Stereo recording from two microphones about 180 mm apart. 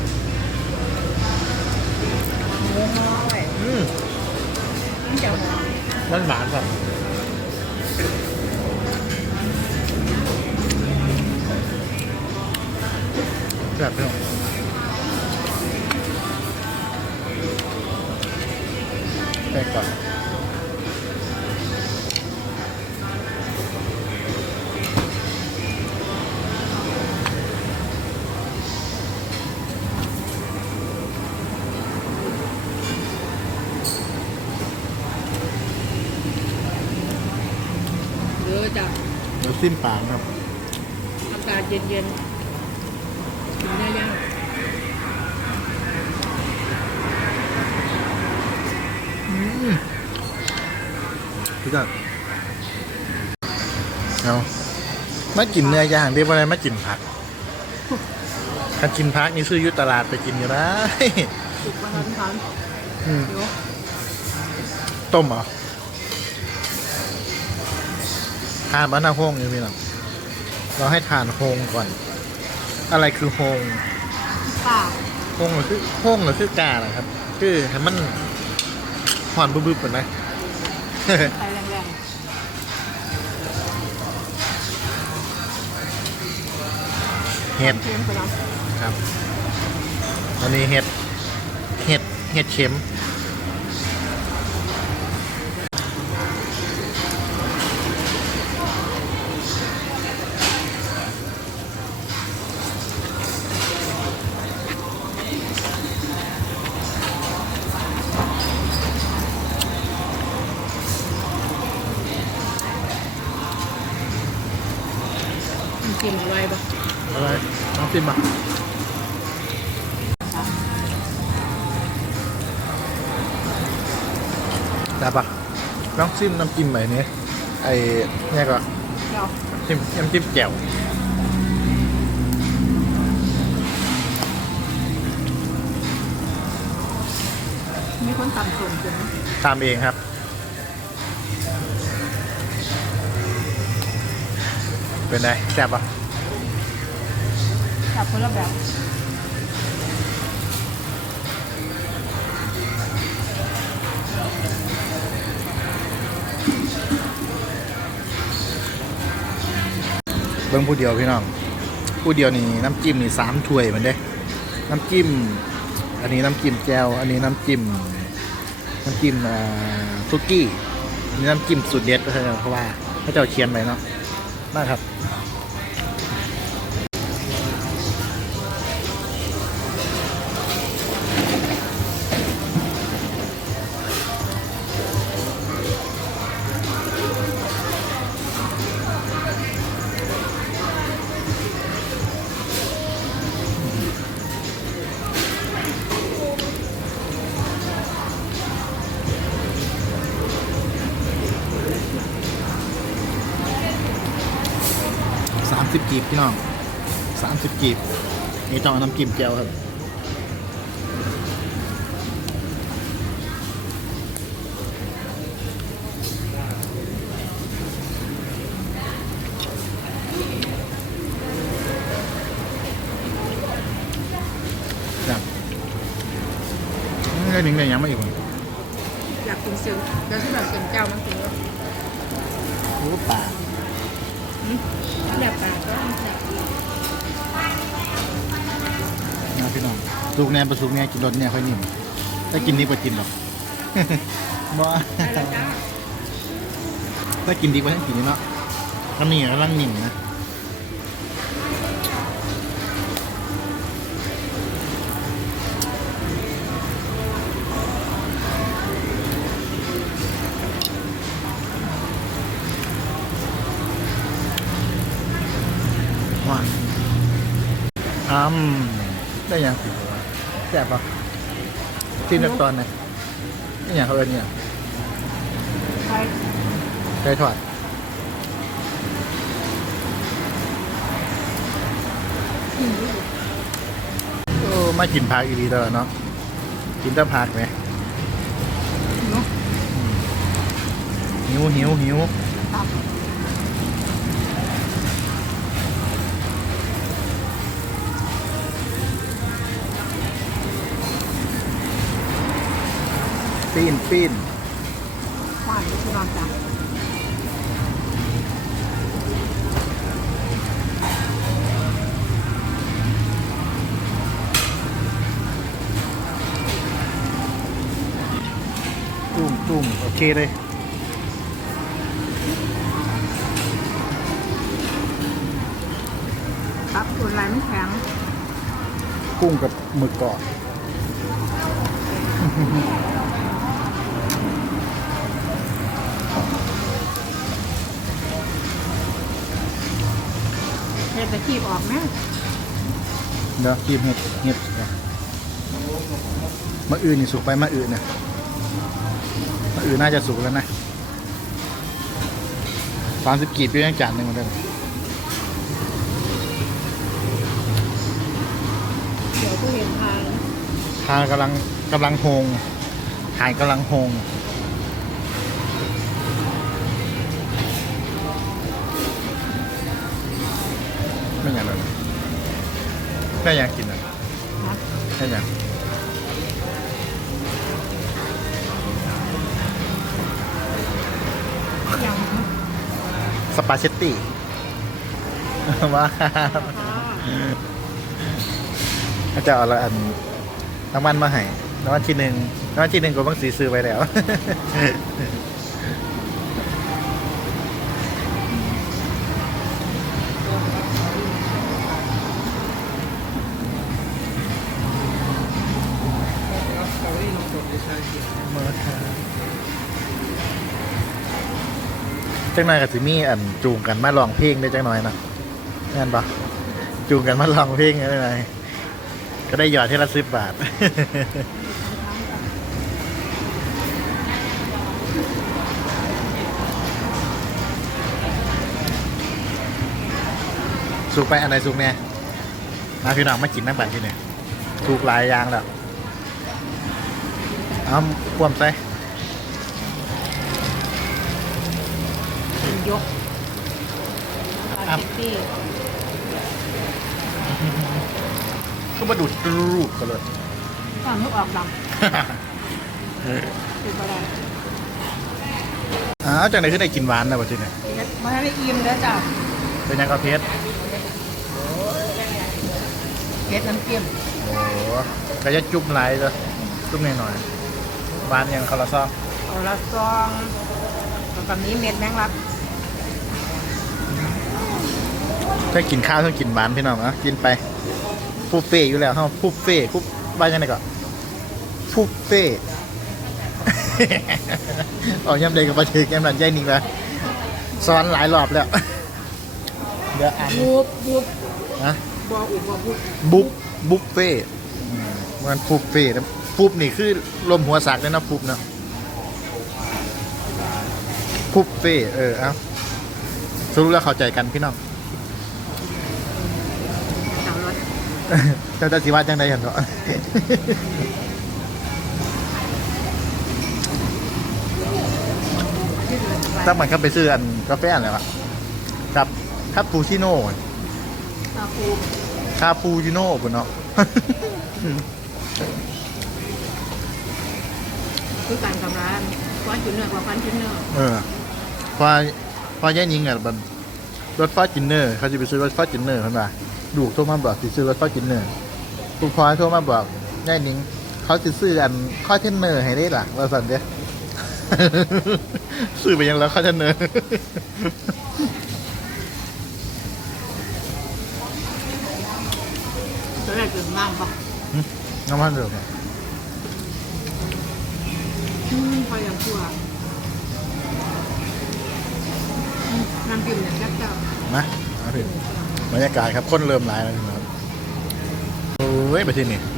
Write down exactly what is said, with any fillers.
หมูน้อยอืมมันจะหอมหวานหวานแบบแบบนี้แป้งก่อนเยอะจ้ะเดี๋ยวสิ้นปากครับอากาศเย็นๆกินได้ยังพี่จัดเอาไม่กินเนื้อย่างได้เพราะอะไรไม่กินผักถ้ากินผักนี่ซื้อยุตลาดไปกินอยู่นะถูกมาทันทันต้มเหรอทานบ้านหน้าห้องอยู่พี่น้องเราให้ทานโฮงก่อนอะไรคือโฮงป่าโฮงหรือคือโฮงหรือคือกานะครับคือให้มันหอนบึ้บๆเหมือนไหมไปแรงๆเห็ดครับอันนี้เห็ดเห็ดเห็ดเข็มกินอะไรบ้างอะไรน้องจิ้มบ้างได้ปะน้องจิ้มน้ำจิ้มแบบนี้ไอ้เนี่ยก็จิ้มน้ำจิ้มแจ่วมีคนตำส่วนใช่ไหมตำเองครับเป็นไงแซ่บปะแซ่บคนละแบบเบิ่งผู้เดียวพี่น้องผู้เดียวนี่น้ำจิ้มนี่สามถ้วยเหมือนเด้น้ำจิ้มอันนี้น้ำจิ้มแจ่วอันนี้น้ำจิ้มน้ำจิ้มซุกี้นี่น้ำจิ้มสูตรเด็ดเพราะว่าพระเจ้าเขียนไปเนาะมาครับสามสิบกีบพี่น้องสามสิบกีบนี่ต้องเอาน้ำจิ้มแจ่วครับจับนี่หนึ่งเนี่ยยังไม่อีกคนอยากกินซึ้งแล้วที่แบบเสียงแจ่วมันถึงว่าโอ้ป่าแบบปลาก็มีแสบนะพี่น้องสุกแน่ประสุกแน่กินรสเนี่ยค่อยนิ่มถ้ากินดีกว่ากินหรอกบ้าถ้ากินดีกว่าให้กินเนาะก็มีกำลังนิ่มนะอืมได้ยังสิแซ่บปะที่นักตอนไหนนี่อย่างเขาเลยเนี่ยไก่ไก่ทอดโอ้ไม่กินผักอีกทีแล้วเนาะ กินตะผักไหมหิวหิวหิวปีนปีนหวานที่นอนจ้ะตุ้มตุ้มโอเคเลยครับส่วนลายไม่แข็งกุ้งกับหมึกกรอบเห็ดจะขีบออกไหมเดี๋ยวขีบเห็ดเห็ดมะอื่นนี่สุกไปมะอื่นเนี่ยมะอื่นน่าจะสุกแล้วนะสามสิบกีบเป็นยังจานหนึ่งเหมือนกันเดี๋ยวก็เห็นทางทางกำลังกำลังโฮงทางกำลังโฮงไม่อย่างนั้นแค่อยากกินอ่ะแค่อยากสปาเชตตี้ว้าวอาจารย์เอาละอันน้ำมันมาให้น้ำมันที่หนึ่งน้ำมันที่หนึ่งก็บางสีซื้อไว้แล้วจังหน่อยกับสิมีอันจูงกันมาลองเพลงได้จังหน่อยนะนั่นปะจูงกันมาลองเพลงได้ไหมก็ได้หยอดที่ละสิบบาทสุกไปอันไหนสุกเนี่ยมาพี่น้องมากินน้ำปั่นที่เนี่ยสุกหลายอย่างแล้วเอาคว่ำใส่ยกก็มาดูดรูปกันเลยตอนลูกออกดำดูไปได้อ้าวจากไหนขึ้นได้กินหวานนะวะทีเนี่ยมาให้ได้อิ่มแล้วจ้ะเป็นยังกะเพชรเพชรน้ำเค็มโอ้ก็จะจุ่มไหลเลยจุ่มหน่อยหวานยังคาราซองคาราซองตอนนี้เม็ดแมงลักถ้ากินข้าวต้องกินหวานพี่น้องนะกินไปฟูเฟ่อยู่แล้วเขาฟูเฟ่ฟูบ้านยังไงก่อนฟูเฟ่ออกย่ำเด็กกับปลาเชกแก้มหลังใจนิ่งไปซ้อนหลายรอบแล้วเดี๋ยวอ่านบุ๊บบุ๊บนะบุ๊บบุ๊บเฟ่มันฟูเฟ่นะฟูนี่คือลมหัวสักเลยนะฟูนะฟูเฟ่เออเอาสรุปแล้วเข้าใจกันพี่น้องเจ้าจะสิว่าจังใดเห็นเหรอถ้ามันเข้าไปซื้ออันกาแฟอะไรวะกับคาปูชิโน่คาปูคาปูชิโน่คุณเนาะคือการกำลังฟ้าจินเนอร์กว่าฟ้าจินเนอร์เออฟ้าฟ้าแย่ยิงอ่ะแบบรถฟ้าจินเนอร์เขาจะไปซื้อรถฟ้าจินเนอร์เขามาดูโทรมาบอกซื้อรถฟ้าจินเนอร์ผู้พอยโทรมาบอกแย่ยิงเขาจะซื้ออันข้อเทนเนอร์ให้ได้หรอเราสั่นเด้ซื้อไปยังแล้วข้อเทนเนอร์ตัวแรกเกินมากปะน้ำมันเดือดอืมพออย่างชั่วน้ำจิ้มเนี่ยยักษ์เจ้ามาบรรยากาศครับคนเริ่มหลายแล้วครับโอ้ยไปที่นี่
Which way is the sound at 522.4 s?
15° left (ahead or behind).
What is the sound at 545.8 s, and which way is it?
A man's voice, 5° left (ahead or behind).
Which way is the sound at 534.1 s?
5° left (ahead or behind).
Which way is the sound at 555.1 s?
15° left (ahead or behind).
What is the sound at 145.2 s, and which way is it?
Speech, 5° left (ahead or behind).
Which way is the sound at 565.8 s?
5° right (ahead or behind).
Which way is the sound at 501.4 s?
10° left (ahead or behind).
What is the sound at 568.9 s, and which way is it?
A man's voice, centre (ahead or behind).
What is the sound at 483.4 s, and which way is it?
Speech, 15° left (ahead or behind).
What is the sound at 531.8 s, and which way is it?
Speech, 5° right (ahead or behind).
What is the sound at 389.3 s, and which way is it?
Speech, 10° left (ahead or behind).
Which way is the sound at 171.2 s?
Centre (ahead or behind).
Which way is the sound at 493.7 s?
10° left (ahead or behind).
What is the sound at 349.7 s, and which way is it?
Speech, 10° left (ahead or behind).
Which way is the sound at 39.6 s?
40° right (ahead or behind).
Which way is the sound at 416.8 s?
20° left (ahead or behind).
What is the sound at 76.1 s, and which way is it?
Speech, centre (ahead or behind).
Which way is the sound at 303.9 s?
15° left (ahead or behind).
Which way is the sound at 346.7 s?
20° left (ahead or behind).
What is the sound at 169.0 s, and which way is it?
Speech, 10° left (ahead or behind).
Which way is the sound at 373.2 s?
Centre (ahead or behind).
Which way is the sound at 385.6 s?
10° right (ahead or behind).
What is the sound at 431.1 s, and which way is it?
Speech, 20° left (ahead or behind).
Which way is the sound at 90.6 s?
5° left (ahead or behind).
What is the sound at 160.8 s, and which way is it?
Speech, centre (ahead or behind).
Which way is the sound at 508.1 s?
15° left (ahead or behind).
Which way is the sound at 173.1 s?
Centre (ahead or behind).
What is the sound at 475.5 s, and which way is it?
Speech, centre (ahead or behind).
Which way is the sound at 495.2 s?
10° left (ahead or behind).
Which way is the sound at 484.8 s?
25° left (ahead or behind).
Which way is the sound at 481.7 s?
20° left (ahead or behind).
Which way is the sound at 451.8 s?
5° left (ahead or behind).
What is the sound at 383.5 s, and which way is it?
Speech, 15° left (ahead or behind).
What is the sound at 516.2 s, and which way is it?
Speech, 15° left (ahead or behind).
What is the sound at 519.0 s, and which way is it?
A man's voice, 20° left (ahead or behind).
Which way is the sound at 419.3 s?
10° left (ahead or behind).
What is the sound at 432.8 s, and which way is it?
Speech, 5° left (ahead or behind).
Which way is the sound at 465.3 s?
Centre (ahead or behind).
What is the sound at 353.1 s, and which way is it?
Speech, 5° left (ahead or behind).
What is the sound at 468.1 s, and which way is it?
Speech, centre (ahead or behind).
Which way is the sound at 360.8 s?
Centre (ahead or behind).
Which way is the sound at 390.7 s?
15° left (ahead or behind).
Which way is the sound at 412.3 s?
10° left (ahead or behind).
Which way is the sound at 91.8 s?
5° left (ahead or behind).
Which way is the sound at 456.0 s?
Centre (ahead or behind).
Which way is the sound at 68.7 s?
10° left (ahead or behind).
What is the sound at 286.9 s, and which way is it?
Speech, 5° right (ahead or behind).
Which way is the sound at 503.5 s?
10° right (ahead or behind).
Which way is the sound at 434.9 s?
10° left (ahead or behind).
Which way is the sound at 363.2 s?
5° right (ahead or behind).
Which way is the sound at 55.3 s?
25° left (ahead or behind).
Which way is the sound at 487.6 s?
15° left (ahead or behind).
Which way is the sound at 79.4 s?
Centre (ahead or behind).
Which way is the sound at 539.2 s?
20° left (ahead or behind).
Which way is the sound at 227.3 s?
15° right (ahead or behind).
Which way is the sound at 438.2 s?
Centre (ahead or behind).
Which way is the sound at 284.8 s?
Centre (ahead or behind).